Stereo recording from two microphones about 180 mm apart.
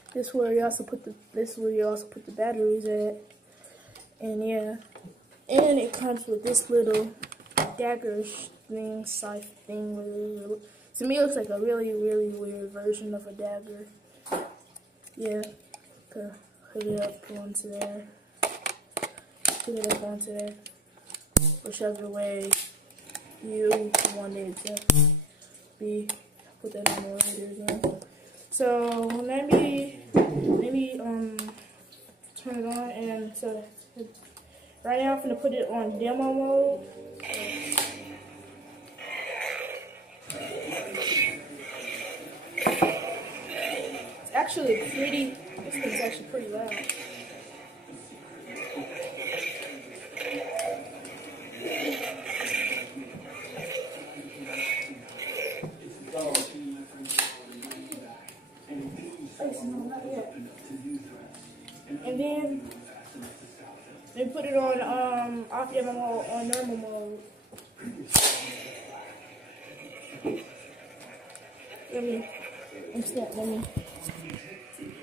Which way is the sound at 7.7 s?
10° right (ahead or behind).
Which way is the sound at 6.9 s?
55° right (ahead or behind).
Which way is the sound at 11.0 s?
10° right (ahead or behind).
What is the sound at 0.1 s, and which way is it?
Speech, 5° right (ahead or behind).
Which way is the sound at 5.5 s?
35° right (ahead or behind).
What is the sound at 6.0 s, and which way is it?
A woman's voice, 45° right (ahead or behind).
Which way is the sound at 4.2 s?
5° right (ahead or behind).